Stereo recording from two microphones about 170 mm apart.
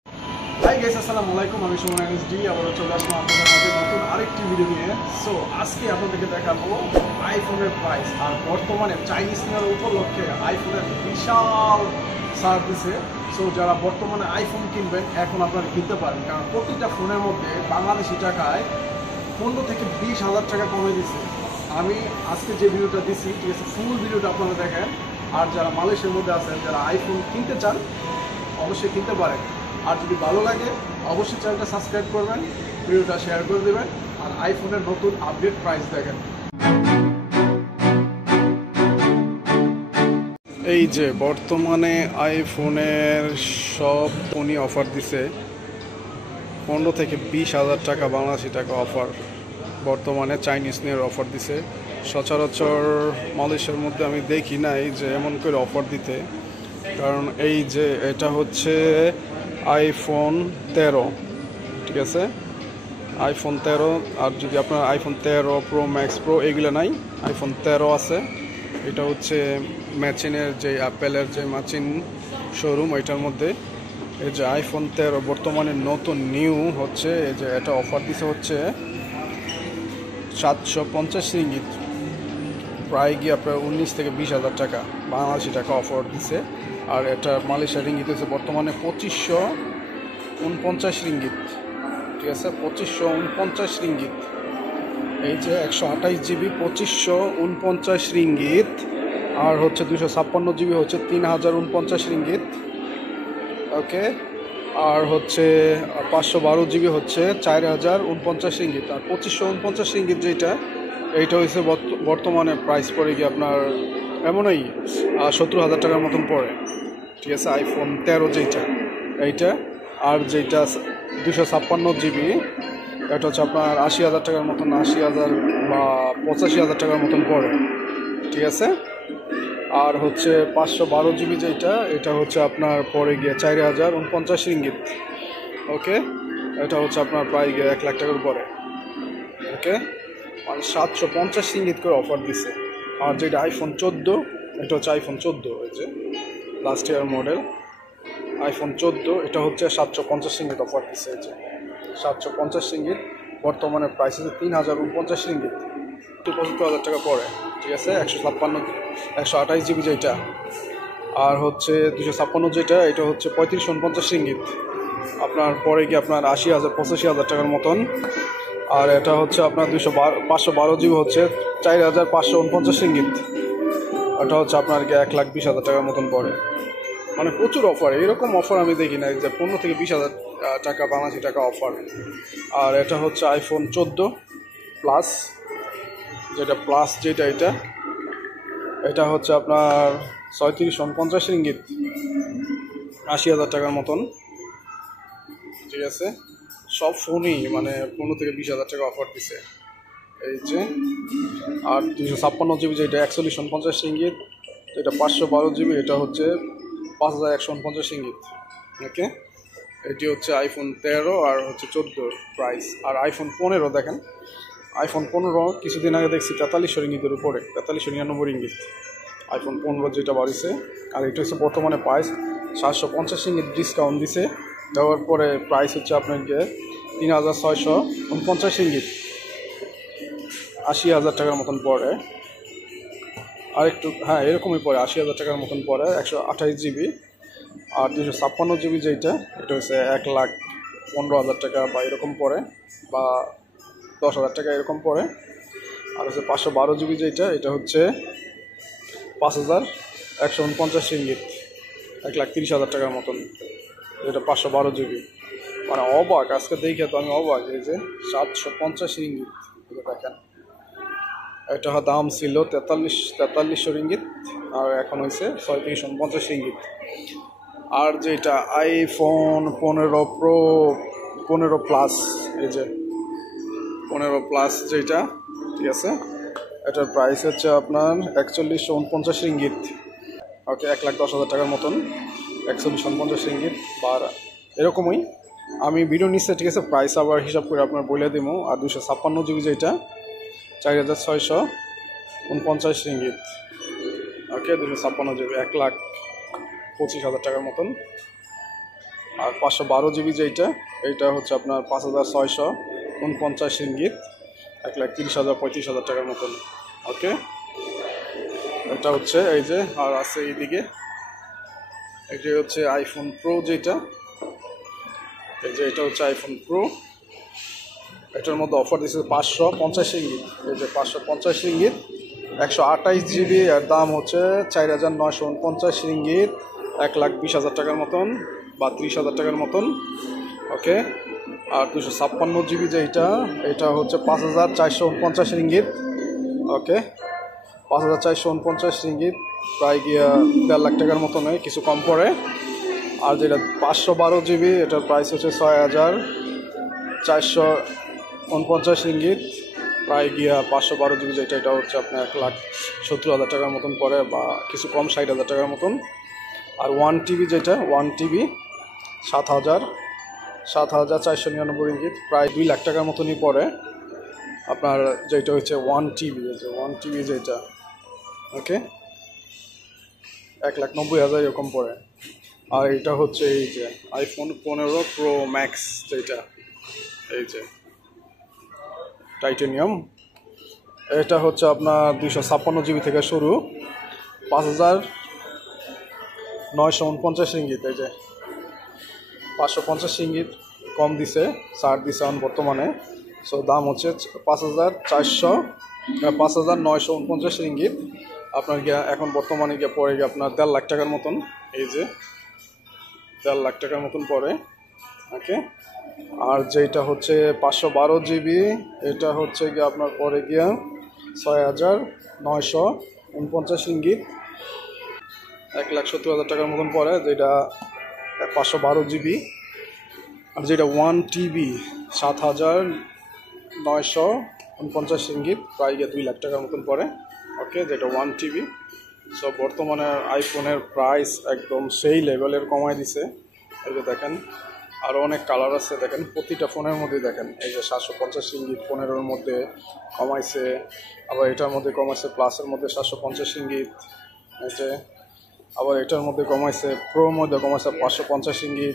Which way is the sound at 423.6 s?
5° right (ahead or behind).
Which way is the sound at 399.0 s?
5° left (ahead or behind).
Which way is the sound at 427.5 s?
5° right (ahead or behind).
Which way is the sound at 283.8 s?
Centre (ahead or behind).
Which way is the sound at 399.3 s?
5° right (ahead or behind).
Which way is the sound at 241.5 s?
20° left (ahead or behind).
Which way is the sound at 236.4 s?
5° right (ahead or behind).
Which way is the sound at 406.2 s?
Centre (ahead or behind).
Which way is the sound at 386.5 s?
Centre (ahead or behind).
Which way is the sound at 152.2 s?
10° right (ahead or behind).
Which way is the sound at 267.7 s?
Centre (ahead or behind).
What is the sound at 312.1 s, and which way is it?
Speech, centre (ahead or behind).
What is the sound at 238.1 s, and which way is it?
Speech, 10° left (ahead or behind).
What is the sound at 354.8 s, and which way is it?
Speech, 5° right (ahead or behind).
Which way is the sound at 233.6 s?
5° right (ahead or behind).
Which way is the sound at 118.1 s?
Centre (ahead or behind).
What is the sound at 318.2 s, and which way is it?
Speech, 10° right (ahead or behind).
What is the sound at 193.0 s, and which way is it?
Speech, 10° right (ahead or behind).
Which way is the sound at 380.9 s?
10° right (ahead or behind).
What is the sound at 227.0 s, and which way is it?
Speech, 5° right (ahead or behind).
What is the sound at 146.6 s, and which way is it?
Speech, 10° right (ahead or behind).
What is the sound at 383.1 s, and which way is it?
Speech, 5° left (ahead or behind).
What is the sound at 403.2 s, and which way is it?
A man's voice, 5° right (ahead or behind).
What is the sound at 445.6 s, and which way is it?
Speech, 10° right (ahead or behind).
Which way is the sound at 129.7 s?
5° right (ahead or behind).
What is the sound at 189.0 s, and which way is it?
Speech, 10° right (ahead or behind).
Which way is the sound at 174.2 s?
10° right (ahead or behind).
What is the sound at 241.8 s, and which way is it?
Speech, 5° left (ahead or behind).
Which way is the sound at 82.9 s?
Centre (ahead or behind).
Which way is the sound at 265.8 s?
15° right (ahead or behind).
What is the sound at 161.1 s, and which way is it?
Speech, 5° right (ahead or behind).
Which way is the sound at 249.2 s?
5° right (ahead or behind).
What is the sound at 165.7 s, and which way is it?
Speech, 5° right (ahead or behind).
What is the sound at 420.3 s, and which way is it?
A man's voice, 5° right (ahead or behind).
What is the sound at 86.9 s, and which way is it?
Speech, 5° right (ahead or behind).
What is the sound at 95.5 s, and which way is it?
Speech, centre (ahead or behind).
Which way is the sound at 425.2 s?
Centre (ahead or behind).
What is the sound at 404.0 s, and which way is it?
Speech, 10° right (ahead or behind).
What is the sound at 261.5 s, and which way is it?
Speech, 5° right (ahead or behind).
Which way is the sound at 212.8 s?
10° right (ahead or behind).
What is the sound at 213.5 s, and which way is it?
Speech, centre (ahead or behind).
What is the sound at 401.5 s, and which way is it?
Music, 5° right (ahead or behind).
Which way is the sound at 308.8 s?
5° right (ahead or behind).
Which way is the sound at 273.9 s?
5° right (ahead or behind).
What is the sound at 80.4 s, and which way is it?
Speech, 5° right (ahead or behind).